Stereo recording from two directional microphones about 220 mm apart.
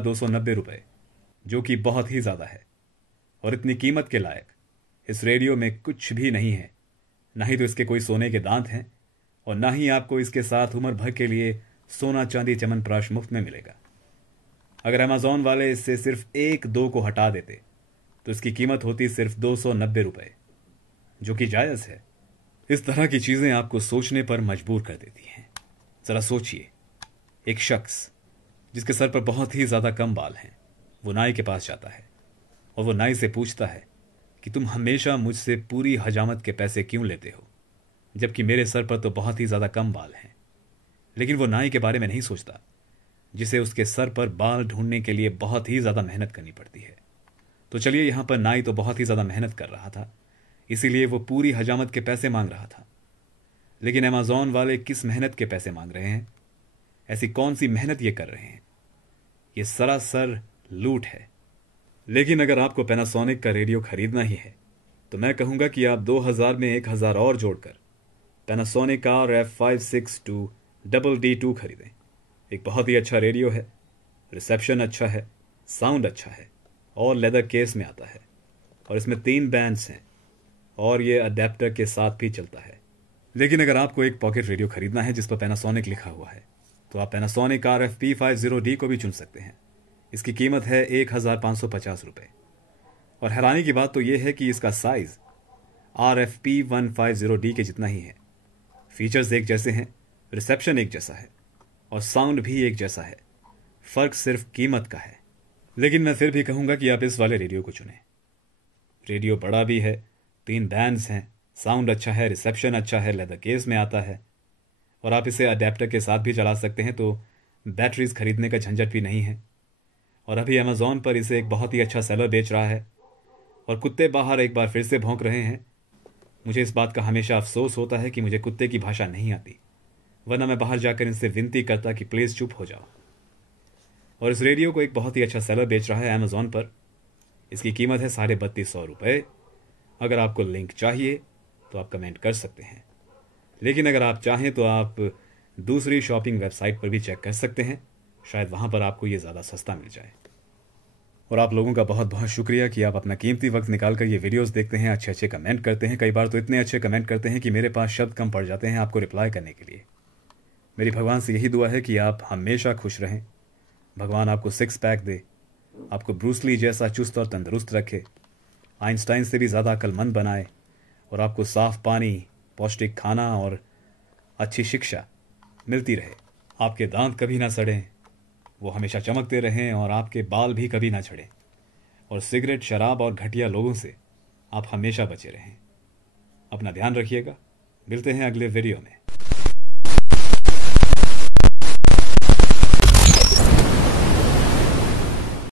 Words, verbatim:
दो सौ नब्बे रुपए, जो कि बहुत ही ज्यादा है। और इतनी कीमत के लायक इस रेडियो में कुछ भी नहीं है। ना ही तो इसके कोई सोने के दांत हैं और ना ही आपको इसके साथ उम्र भर के लिए सोना चांदी चमनप्राश मुफ्त में मिलेगा। अगर अमेजॉन वाले इससे सिर्फ एक दो को हटा देते तो इसकी कीमत होती सिर्फ दो सौ नब्बे रुपए, जो कि जायज है। इस तरह की चीजें आपको सोचने पर मजबूर कर देती हैं। जरा सोचिए, एक शख्स जिसके सर पर बहुत ही ज्यादा कम बाल हैं, वो नाई के पास जाता है और वो नाई से पूछता है कि तुम हमेशा मुझसे पूरी हजामत के पैसे क्यों लेते हो, जबकि मेरे सर पर तो बहुत ही ज्यादा कम बाल हैं। लेकिन वो नाई के बारे में नहीं सोचता, जिसे उसके सर पर बाल ढूंढने के लिए बहुत ही ज्यादा मेहनत करनी पड़ती है। तो चलिए, यहां पर नाई तो बहुत ही ज्यादा मेहनत कर रहा था, इसीलिए वो पूरी हजामत के पैसे मांग रहा था। लेकिन अमेजॉन वाले किस मेहनत के पैसे मांग रहे हैं? ऐसी कौन सी मेहनत ये कर रहे हैं? ये सरासर लूट है। लेकिन अगर आपको पैनासोनिक का रेडियो खरीदना ही है तो मैं कहूंगा कि आप दो हज़ार में एक हज़ार और जोड़कर Panasonic R F five six to double D to खरीदें। एक बहुत ही अच्छा रेडियो है, रिसेप्शन अच्छा है, साउंड अच्छा है और लेदर केस में आता है और इसमें तीन बैंड्स हैं और ये अडेप्टर के साथ भी चलता है। लेकिन अगर आपको एक पॉकेट रेडियो खरीदना है जिस पर पैनासोनिक लिखा हुआ है तो आप Panasonic R F P five zero D को भी चुन सकते हैं। इसकी कीमत है एक हजार पाँच सौ पचास रुपये। और हैरानी की बात तो यह है कि इसका size R F P one five zero D के जितना ही है। फीचर्स एक जैसे हैं, रिसेप्शन एक जैसा है और साउंड भी एक जैसा है। फर्क सिर्फ कीमत का है। लेकिन मैं फिर भी कहूंगा कि आप इस वाले रेडियो को चुनें। रेडियो बड़ा भी है, तीन बैंड्स हैं, साउंड अच्छा है, रिसेप्शन अच्छा है, लेदर केस में आता है और आप इसे अडेप्टर के साथ भी चला सकते हैं, तो बैटरीज खरीदने का झंझट भी नहीं है। और अभी अमेजॉन पर इसे एक बहुत ही अच्छा सेलर बेच रहा है और कुत्ते बाहर एक बार फिर से भौंक रहे हैं। मुझे इस बात का हमेशा अफसोस होता है कि मुझे कुत्ते की भाषा नहीं आती, वरना मैं बाहर जाकर इनसे विनती करता कि प्लीज चुप हो जाओ। और इस रेडियो को एक बहुत ही अच्छा सेलर बेच रहा है अमेजॉन पर। इसकी कीमत है साढ़े बत्तीस सौ रुपये। अगर आपको लिंक चाहिए तो आप कमेंट कर सकते हैं, लेकिन अगर आप चाहें तो आप दूसरी शॉपिंग वेबसाइट पर भी चेक कर सकते हैं, शायद वहां पर आपको ये ज़्यादा सस्ता मिल जाए। और आप लोगों का बहुत बहुत शुक्रिया कि आप अपना कीमती वक्त निकालकर ये वीडियोस देखते हैं, अच्छे अच्छे कमेंट करते हैं। कई बार तो इतने अच्छे कमेंट करते हैं कि मेरे पास शब्द कम पड़ जाते हैं आपको रिप्लाई करने के लिए। मेरी भगवान से यही दुआ है कि आप हमेशा खुश रहें, भगवान आपको सिक्स पैक दे, आपको ब्रूस ली जैसा चुस्त और तंदुरुस्त रखे, आइंस्टाइन से भी ज़्यादा अक्लमंद बनाए और आपको साफ पानी, पौष्टिक खाना और अच्छी शिक्षा मिलती रहे। आपके दांत कभी ना सड़ें, वो हमेशा चमकते रहें और आपके बाल भी कभी ना झड़ें। और सिगरेट, शराब और घटिया लोगों से आप हमेशा बचे रहें। अपना ध्यान रखिएगा। मिलते हैं अगले वीडियो में।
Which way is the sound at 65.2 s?
40° right (ahead or behind).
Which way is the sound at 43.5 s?
35° right (ahead or behind).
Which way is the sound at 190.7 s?
90° right.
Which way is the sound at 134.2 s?
35° right (ahead or behind).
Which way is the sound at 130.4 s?
35° right (ahead or behind).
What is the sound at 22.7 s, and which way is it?
Speech, 40° right (ahead or behind).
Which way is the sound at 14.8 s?
40° right (ahead or behind).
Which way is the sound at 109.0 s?
35° right (ahead or behind).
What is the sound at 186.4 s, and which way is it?
Speech, 35° right (ahead or behind).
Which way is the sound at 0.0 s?
40° right (ahead or behind).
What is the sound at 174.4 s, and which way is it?
Speech, 35° right (ahead or behind).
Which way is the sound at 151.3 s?
35° right (ahead or behind).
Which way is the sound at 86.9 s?
40° right (ahead or behind).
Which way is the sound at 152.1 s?
35° right (ahead or behind).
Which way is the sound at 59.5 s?
35° right (ahead or behind).